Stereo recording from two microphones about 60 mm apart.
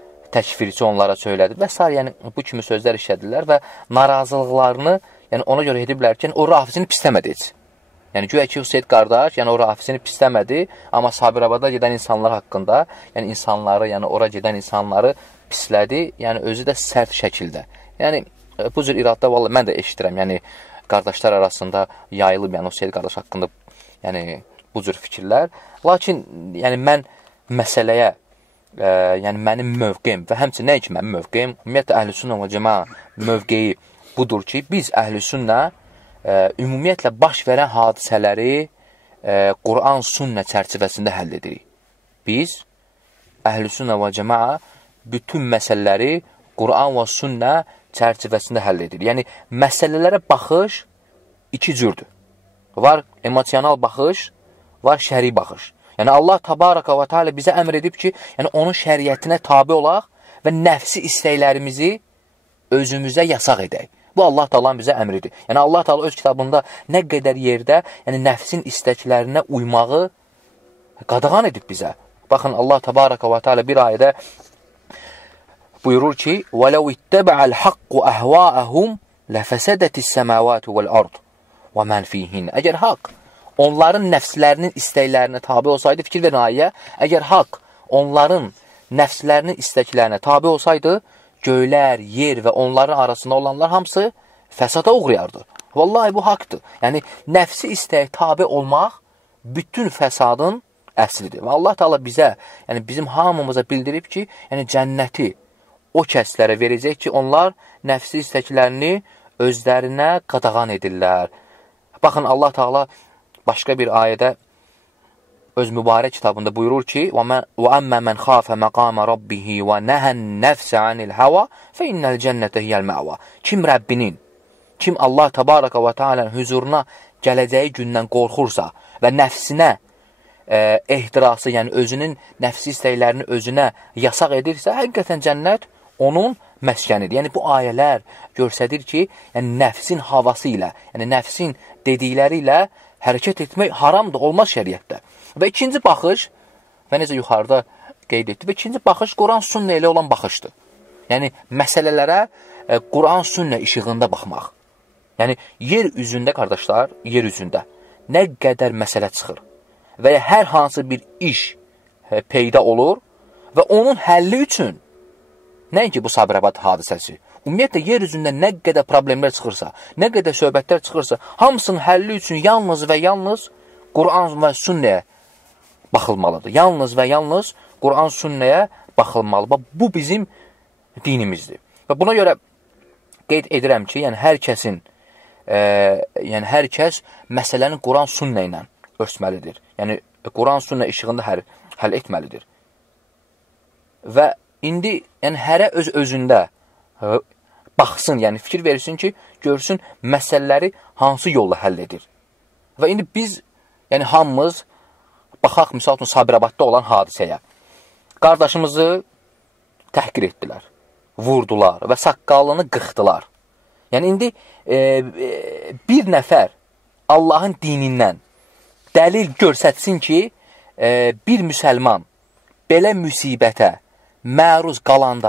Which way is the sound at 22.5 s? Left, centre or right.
Right.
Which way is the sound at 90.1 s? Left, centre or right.
Right.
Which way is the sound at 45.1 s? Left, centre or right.
Right.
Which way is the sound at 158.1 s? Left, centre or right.
Right.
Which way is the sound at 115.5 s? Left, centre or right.
Right.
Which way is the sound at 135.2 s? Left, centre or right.
Right.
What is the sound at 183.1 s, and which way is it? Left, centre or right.
Speech, right.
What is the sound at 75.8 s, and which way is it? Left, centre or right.
Speech, right.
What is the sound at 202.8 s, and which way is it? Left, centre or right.
Speech, right.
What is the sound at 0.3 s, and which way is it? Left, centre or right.
Speech, right.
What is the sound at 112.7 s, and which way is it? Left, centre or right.
Speech, right.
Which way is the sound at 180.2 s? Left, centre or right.
Right.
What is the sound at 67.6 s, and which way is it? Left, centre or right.
Speech, right.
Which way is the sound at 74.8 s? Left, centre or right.
Right.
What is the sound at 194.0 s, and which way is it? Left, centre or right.
Speech, right.